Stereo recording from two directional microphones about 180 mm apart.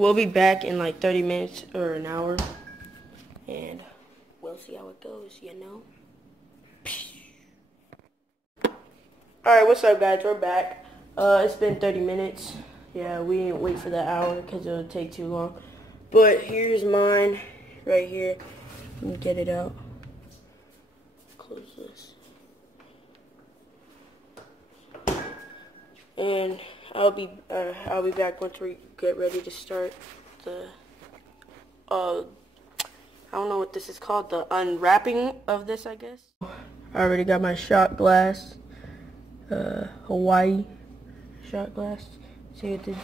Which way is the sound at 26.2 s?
30° left (ahead or behind).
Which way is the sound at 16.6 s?
25° left (ahead or behind).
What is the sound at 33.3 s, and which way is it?
Speech, centre (ahead or behind).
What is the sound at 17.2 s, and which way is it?
Speech, 15° left (ahead or behind).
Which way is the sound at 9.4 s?
Centre (ahead or behind).